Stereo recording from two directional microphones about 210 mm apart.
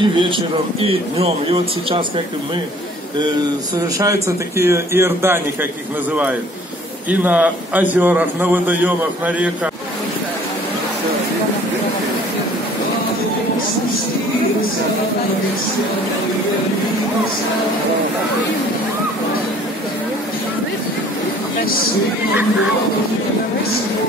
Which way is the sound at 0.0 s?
25° right (ahead or behind).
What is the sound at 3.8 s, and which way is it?
A man's voice, 15° right (ahead or behind).